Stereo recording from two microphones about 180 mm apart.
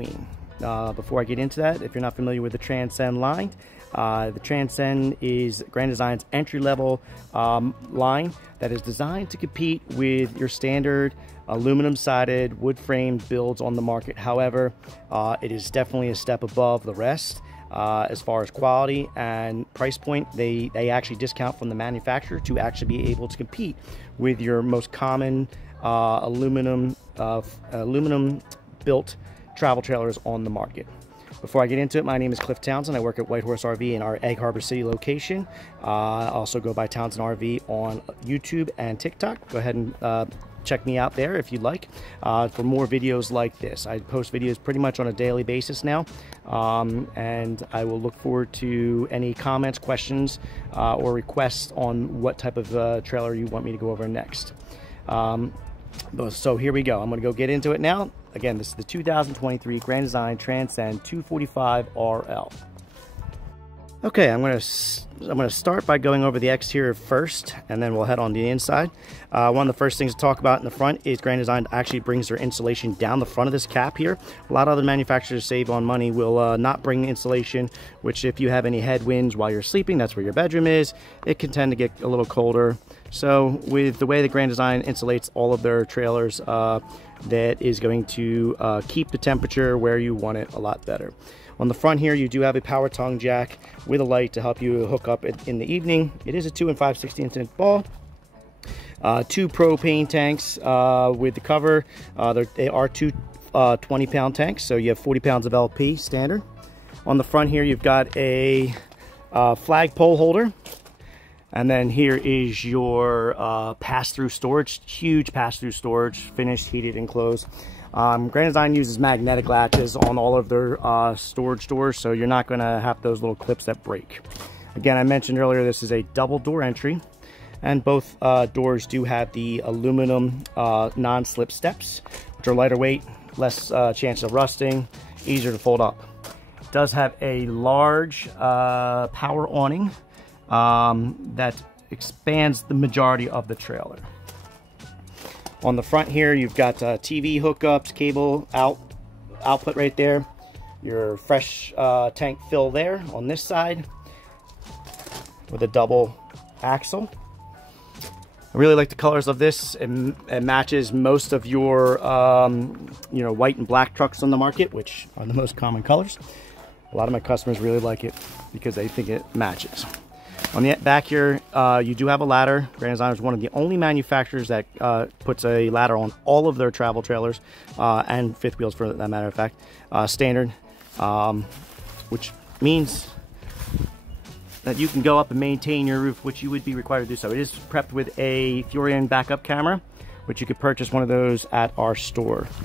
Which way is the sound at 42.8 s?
Centre (ahead or behind).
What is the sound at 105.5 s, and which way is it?
Speech, 15° left (ahead or behind).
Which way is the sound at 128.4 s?
Centre (ahead or behind).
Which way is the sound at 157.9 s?
Centre (ahead or behind).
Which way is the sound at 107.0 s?
10° left (ahead or behind).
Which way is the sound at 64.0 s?
Centre (ahead or behind).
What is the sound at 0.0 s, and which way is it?
Speech, centre (ahead or behind).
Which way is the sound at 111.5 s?
5° left (ahead or behind).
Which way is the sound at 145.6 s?
5° right (ahead or behind).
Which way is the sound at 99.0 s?
5° right (ahead or behind).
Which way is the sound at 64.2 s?
5° left (ahead or behind).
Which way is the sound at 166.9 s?
5° right (ahead or behind).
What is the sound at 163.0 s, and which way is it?
Speech, 10° left (ahead or behind).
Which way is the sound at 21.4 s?
5° left (ahead or behind).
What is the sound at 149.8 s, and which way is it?
Speech, 15° left (ahead or behind).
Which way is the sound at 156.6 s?
10° left (ahead or behind).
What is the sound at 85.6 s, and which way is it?
Speech, centre (ahead or behind).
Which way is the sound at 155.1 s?
Centre (ahead or behind).